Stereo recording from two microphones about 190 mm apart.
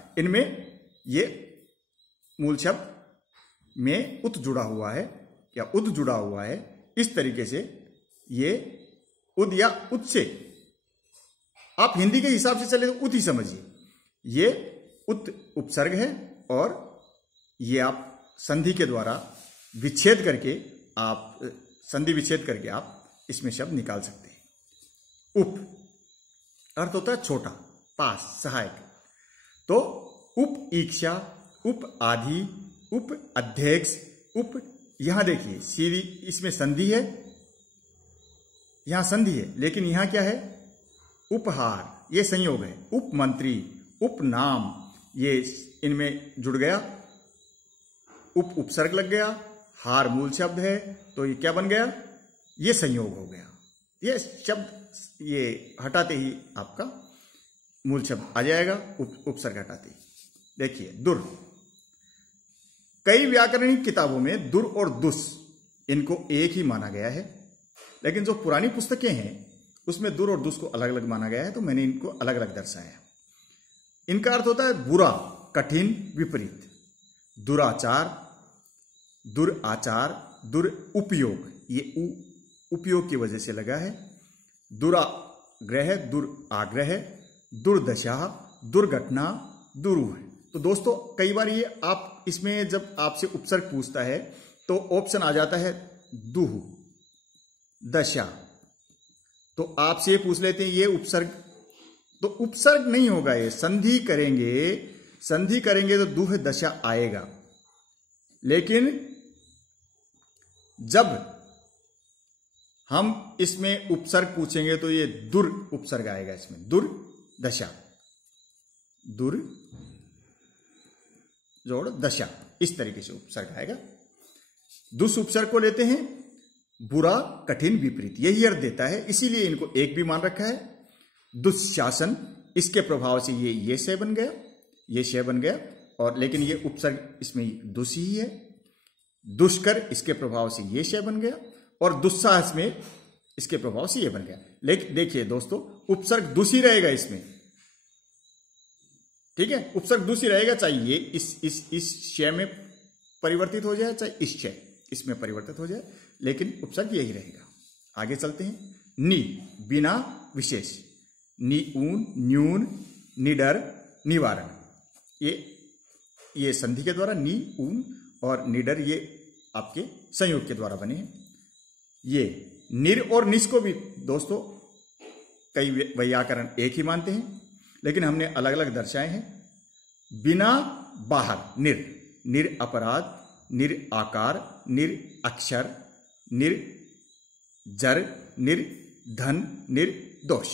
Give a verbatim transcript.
इनमें ये मूल शब्द में उत जुड़ा हुआ है या उद जुड़ा हुआ है। इस तरीके से ये उद या उत से, आप हिंदी के हिसाब से चले तो उत ही समझिए। ये उत उपसर्ग है और ये आप संधि के द्वारा विच्छेद करके आप संधि विच्छेद करके आप इसमें शब्द निकाल सकते हैं। उप अर्थ होता है छोटा, पास, सहायक। तो उप ईक्षा, उप आधि, उप अध्यक्ष, उप, यहां देखिए सीधी इसमें संधि है, यहां संधि है, लेकिन यहां क्या है? उपहार, ये संयोग है। उप मंत्री, उपनाम, ये इनमें जुड़ गया, उप उपसर्ग लग गया, हार मूल शब्द है, तो ये क्या बन गया? ये संयोग हो गया। ये शब्द ये हटाते ही आपका मूल शब्द आ जाएगा, उप उपसर्ग हटाते ही। देखिए दुर, कई व्याकरणिक किताबों में दुर और दुस इनको एक ही माना गया है, लेकिन जो पुरानी पुस्तकें हैं उसमें दुर और दुस को अलग अलग माना गया है, तो मैंने इनको अलग अलग दर्शाया। इनका अर्थ होता है बुरा, कठिन, विपरीत। दुराचार, दुराचार, दुरुपयोग, ये उ उपयोग की वजह से लगा है। दुराग्रह, दुराग्रह, दुर्दशा, दुर्घटना, दुरूह। तो दोस्तों कई बार ये आप इसमें जब आपसे उपसर्ग पूछता है तो ऑप्शन आ जाता है दुह, दशा, तो आपसे पूछ लेते हैं ये उपसर्ग, तो उपसर्ग नहीं होगा, ये संधि करेंगे, संधि करेंगे तो दुह दशा आएगा। लेकिन जब हम इसमें उपसर्ग पूछेंगे तो ये दुर उपसर्ग आएगा, इसमें दुर दशा, दुर जोड़ दशा, इस तरीके से उपसर्ग आएगा। दुस उपसर्ग को लेते हैं बुरा, कठिन, विपरीत, यही अर्थ देता है, इसीलिए इनको एक भी मान रखा है। दुशासन, इसके प्रभाव से ये ये शय बन गया, ये शय बन गया, और लेकिन ये उपसर्ग इसमें दुस ही है। दुष्कर, इसके प्रभाव से ये शय बन गया, और दुस्साहस में इसके प्रभाव से ये बन गया। लेकिन देखिए दोस्तों उपसर्ग दुस ही रहेगा इसमें, ठीक है, उपसर्ग दुस ही रहेगा, चाहे ये इस इस इस शय में परिवर्तित हो जाए, चाहे इस शय इसमें परिवर्तित हो जाए, लेकिन उपसर्ग यही रहेगा। आगे चलते हैं। नि, बिना विशेष, निऊन, न्यून, निडर, निवारण, ये ये संधि के द्वारा नि, ऊन और निडर ये आपके संयोग के द्वारा बने हैं। ये निर और निस को भी दोस्तों कई व्याकरण एक ही मानते हैं, लेकिन हमने अलग अलग दर्शाए हैं। बिना बाहर, निर, निर अपराध, निर आकार, निर अक्षर, निर जर, निर धन, निर दोष,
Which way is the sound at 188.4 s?
35° left (ahead or behind).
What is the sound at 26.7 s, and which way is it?
Speech, 10° left (ahead or behind).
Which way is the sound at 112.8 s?
25° left (ahead or behind).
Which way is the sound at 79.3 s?
15° left (ahead or behind).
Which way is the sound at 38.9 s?
10° left (ahead or behind).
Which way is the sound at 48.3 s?
15° left (ahead or behind).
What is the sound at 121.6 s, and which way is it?
A man's voice, 20° left (ahead or behind).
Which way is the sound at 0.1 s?
15° left (ahead or behind).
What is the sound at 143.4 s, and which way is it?
A man's voice, 20° left (ahead or behind).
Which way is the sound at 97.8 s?
20° left (ahead or behind).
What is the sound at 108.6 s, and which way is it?
A man's voice, 20° left (ahead or behind).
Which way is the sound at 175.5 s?
20° left (ahead or behind).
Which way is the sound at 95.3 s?
20° left (ahead or behind).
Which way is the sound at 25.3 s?
15° left (ahead or behind).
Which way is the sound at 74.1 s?
20° left (ahead or behind).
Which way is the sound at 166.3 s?
20° left (ahead or behind).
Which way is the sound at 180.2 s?
20° left (ahead or behind).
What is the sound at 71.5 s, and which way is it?
Speech, 20° left (ahead or behind).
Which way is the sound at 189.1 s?
15° left (ahead or behind).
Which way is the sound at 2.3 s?
15° left (ahead or behind).